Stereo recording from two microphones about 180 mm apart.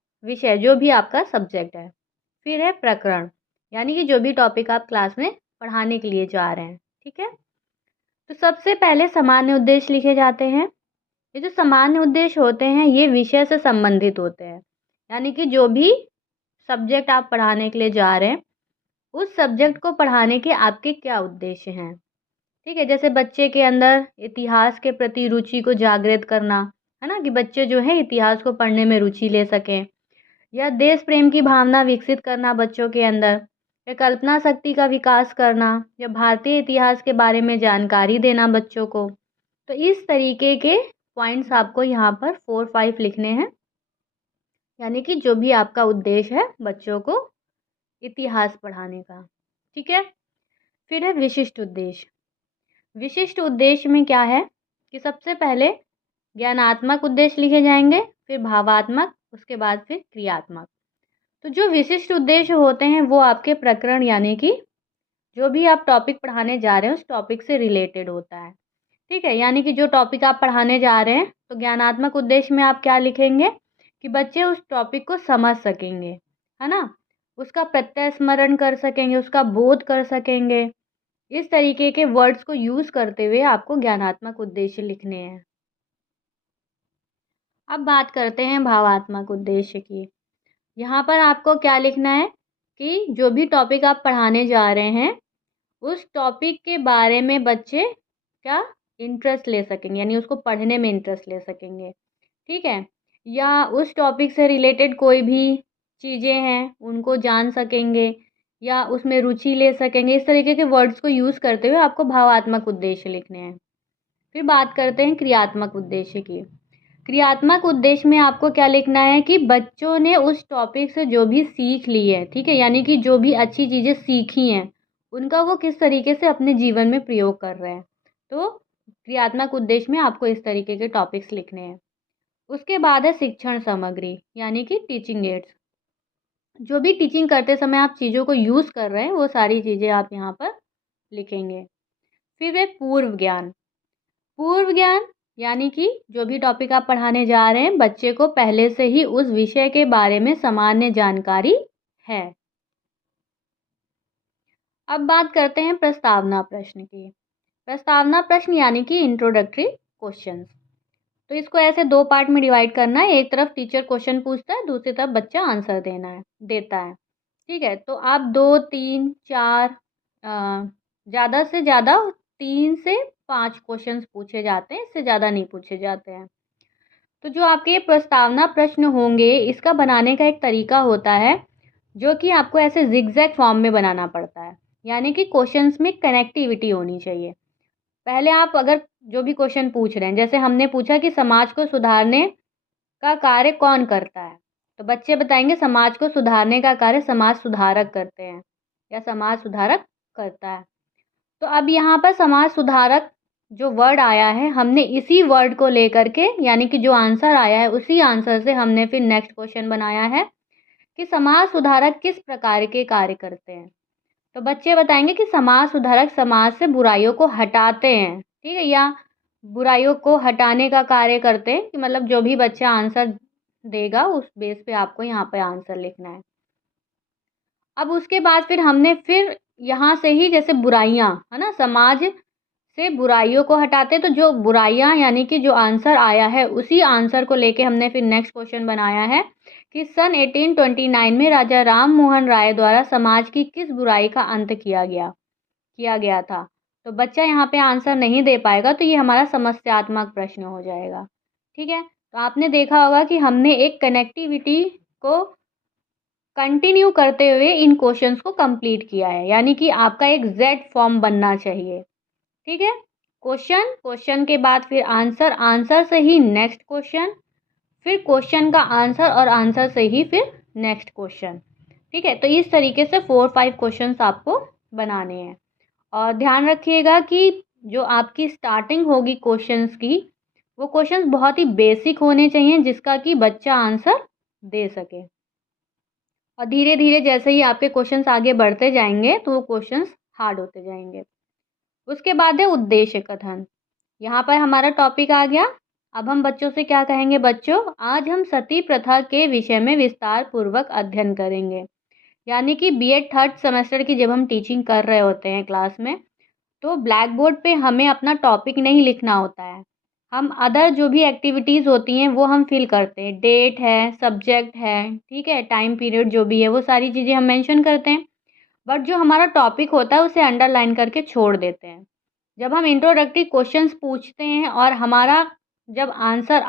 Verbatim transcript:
विषय, जो भी आपका सब्जेक्ट है। फिर है प्रकरण, यानी कि जो भी टॉपिक आप क्लास में पढ़ाने के लिए जा रहे हैं, ठीक है। तो सबसे पहले सामान्य उद्देश्य लिखे जाते हैं। ये जो सामान्य उद्देश्य होते हैं ये विषय से संबंधित होते हैं, यानी कि जो भी सब्जेक्ट आप पढ़ाने के लिए जा रहे हैं उस सब्जेक्ट को पढ़ाने के आपके क्या उद्देश्य हैं, ठीक है। जैसे बच्चे के अंदर इतिहास के प्रति रुचि को जागृत करना, है ना, कि बच्चे जो है इतिहास को पढ़ने में रुचि ले सकें, या देश प्रेम की भावना विकसित करना बच्चों के अंदर, या कल्पना शक्ति का विकास करना, या भारतीय इतिहास के बारे में जानकारी देना बच्चों को। तो इस तरीके के पॉइंट्स आपको यहाँ पर फोर फाइव लिखने हैं, यानी कि जो भी आपका उद्देश्य है बच्चों को इतिहास पढ़ाने का, ठीक है। फिर है विशिष्ट उद्देश्य। विशिष्ट उद्देश्य में क्या है कि सबसे पहले ज्ञानात्मक उद्देश्य लिखे जाएंगे, फिर भावात्मक, उसके बाद फिर क्रियात्मक। तो जो विशिष्ट उद्देश्य होते हैं वो आपके प्रकरण, यानी कि जो भी आप टॉपिक पढ़ाने जा रहे हैं उस टॉपिक से रिलेटेड होता है, ठीक है। यानी कि जो टॉपिक आप पढ़ाने जा रहे हैं तो ज्ञानात्मक उद्देश्य में आप क्या लिखेंगे कि बच्चे उस टॉपिक को समझ सकेंगे, है ना, उसका प्रत्यय स्मरण कर सकेंगे, उसका बोध कर सकेंगे। इस तरीके के वर्ड्स को यूज़ करते हुए आपको ज्ञानात्मक उद्देश्य लिखने हैं। अब बात करते हैं भावात्मक उद्देश्य की। यहाँ पर आपको क्या लिखना है कि जो भी टॉपिक आप पढ़ाने जा रहे हैं उस टॉपिक के बारे में बच्चे क्या इंटरेस्ट ले सकेंगे, यानी उसको पढ़ने में इंटरेस्ट ले सकेंगे, ठीक है। या उस टॉपिक से रिलेटेड कोई भी चीज़ें हैं उनको जान सकेंगे या उसमें रुचि ले सकेंगे। इस तरीके के वर्ड्स को यूज़ करते हुए आपको भावात्मक उद्देश्य लिखने हैं। फिर बात करते हैं क्रियात्मक उद्देश्य की। क्रियात्मक उद्देश्य में आपको क्या लिखना है कि बच्चों ने उस टॉपिक से जो भी सीख ली है, ठीक है, यानी कि जो भी अच्छी चीज़ें सीखी हैं उनका वो किस तरीके से अपने जीवन में प्रयोग कर रहे हैं। तो क्रियात्मक उद्देश्य में आपको इस तरीके के टॉपिक्स लिखने हैं। उसके बाद है शिक्षण सामग्री, यानी कि टीचिंग एड्स। जो भी टीचिंग करते समय आप चीज़ों को यूज़ कर रहे हैं वो सारी चीज़ें आप यहाँ पर लिखेंगे। फिर है पूर्व ज्ञान। पूर्व ज्ञान यानी कि जो भी टॉपिक आप पढ़ाने जा रहे हैं बच्चे को पहले से ही उस विषय के बारे में सामान्य जानकारी है। अब बात करते हैं प्रस्तावना प्रश्न की। प्रस्तावना प्रश्न यानी कि इंट्रोडक्टरी क्वेश्चंस। तो इसको ऐसे दो पार्ट में डिवाइड करना है। एक तरफ टीचर क्वेश्चन पूछता है, दूसरी तरफ बच्चा आंसर देना है देता है ठीक है। तो आप दो तीन चार ज़्यादा से ज़्यादा तीन से पाँच क्वेश्चंस पूछे जाते हैं, इससे ज़्यादा नहीं पूछे जाते हैं। तो जो आपके प्रस्तावना प्रश्न होंगे, इसका बनाने का एक तरीका होता है जो कि आपको ऐसे जिगजैग फॉर्म में बनाना पड़ता है, यानी कि क्वेश्चंस में कनेक्टिविटी होनी चाहिए। पहले आप अगर जो भी क्वेश्चन पूछ रहे हैं, जैसे हमने पूछा कि समाज को सुधारने का कार्य कौन करता है, तो बच्चे बताएंगे समाज को सुधारने का कार्य समाज सुधारक करते हैं या समाज सुधारक करता है। तो अब यहाँ पर समाज सुधारक जो वर्ड आया है, हमने इसी वर्ड को लेकर के, यानी कि जो आंसर आया है उसी आंसर से हमने फिर नेक्स्ट क्वेश्चन बनाया है कि समाज सुधारक किस प्रकार के कार्य करते हैं। तो बच्चे बताएंगे कि समाज सुधारक समाज से बुराइयों को हटाते हैं, ठीक है, या बुराइयों को हटाने का कार्य करते हैं, कि मतलब जो भी बच्चा आंसर देगा उस बेस पे आपको यहाँ पे आंसर लिखना है। अब उसके बाद फिर हमने फिर यहाँ से ही जैसे बुराइयाँ है ना, समाज से बुराइयों को हटाते, तो जो बुराइयाँ यानी कि जो आंसर आया है उसी आंसर को लेके हमने फिर नेक्स्ट क्वेश्चन बनाया है कि सन अठारह सौ उनतीस में राजा राम मोहन राय द्वारा समाज की किस बुराई का अंत किया गया किया गया था। तो बच्चा यहाँ पे आंसर नहीं दे पाएगा, तो ये हमारा समस्यात्मक प्रश्न हो जाएगा, ठीक है। तो आपने देखा होगा कि हमने एक कनेक्टिविटी को कंटिन्यू करते हुए इन क्वेश्चंस को कंप्लीट किया है, यानी कि आपका एक जेड फॉर्म बनना चाहिए, ठीक है। क्वेश्चन, क्वेश्चन के बाद फिर आंसर, आंसर से ही नेक्स्ट क्वेश्चन, फिर क्वेश्चन का आंसर और आंसर से ही फिर नेक्स्ट क्वेश्चन, ठीक है। तो इस तरीके से फोर फाइव क्वेश्चंस आपको बनाने हैं। और ध्यान रखिएगा कि जो आपकी स्टार्टिंग होगी क्वेश्चंस की, वो क्वेश्चंस बहुत ही बेसिक होने चाहिए जिसका कि बच्चा आंसर दे सके। और धीरे धीरे जैसे ही आपके क्वेश्चंस आगे बढ़ते जाएंगे तो वो क्वेश्चंस हार्ड होते जाएंगे। उसके बाद है उद्देश्य कथन। यहाँ पर हमारा टॉपिक आ गया। अब हम बच्चों से क्या कहेंगे, बच्चों आज हम सती प्रथा के विषय में विस्तार पूर्वक अध्ययन करेंगे। यानी कि बीएड थर्ड सेमेस्टर की जब हम टीचिंग कर रहे होते हैं क्लास में, तो ब्लैक बोर्ड पे हमें अपना टॉपिक नहीं लिखना होता है, हम अदर जो भी एक्टिविटीज़ होती हैं वो हम फिल करते हैं। डेट है, सब्जेक्ट है, ठीक है, टाइम पीरियड जो भी है वो सारी चीज़ें हम मेंशन करते हैं, बट जो हमारा टॉपिक होता है उसे अंडरलाइन करके छोड़ देते हैं। जब हम इंट्रोडक्टरी क्वेश्चंस पूछते हैं और हमारा जब आंसर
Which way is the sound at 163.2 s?
20° left (ahead or behind).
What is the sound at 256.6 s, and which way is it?
Speech, 20° left (ahead or behind).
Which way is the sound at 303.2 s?
15° left (ahead or behind).